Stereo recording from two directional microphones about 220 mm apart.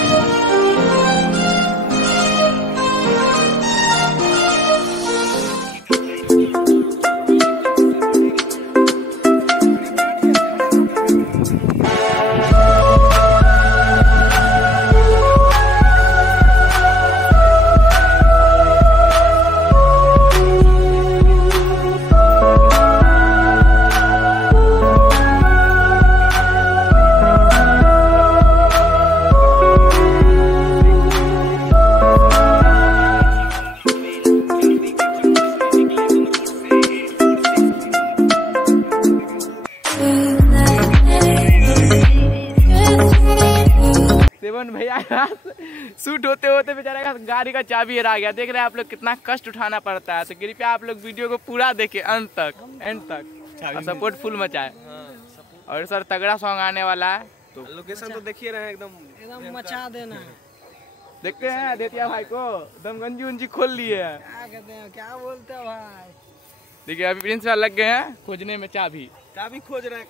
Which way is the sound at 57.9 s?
15° right (ahead or behind).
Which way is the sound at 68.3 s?
30° left (ahead or behind).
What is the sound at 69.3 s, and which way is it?
Speech, 10° left (ahead or behind).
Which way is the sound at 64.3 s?
20° right (ahead or behind).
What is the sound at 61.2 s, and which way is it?
Speech, 15° left (ahead or behind).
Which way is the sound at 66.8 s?
5° left (ahead or behind).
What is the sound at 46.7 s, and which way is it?
Speech, 5° left (ahead or behind).